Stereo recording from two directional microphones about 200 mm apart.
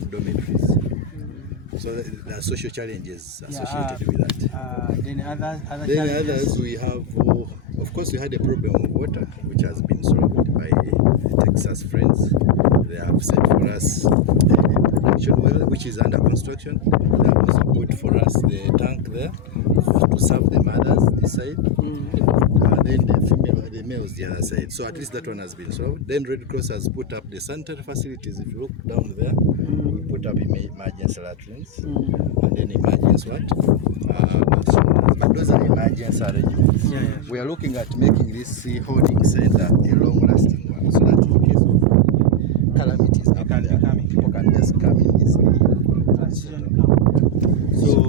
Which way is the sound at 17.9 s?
50° right (ahead or behind).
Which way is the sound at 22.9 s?
55° right (ahead or behind).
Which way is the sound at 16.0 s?
55° right (ahead or behind).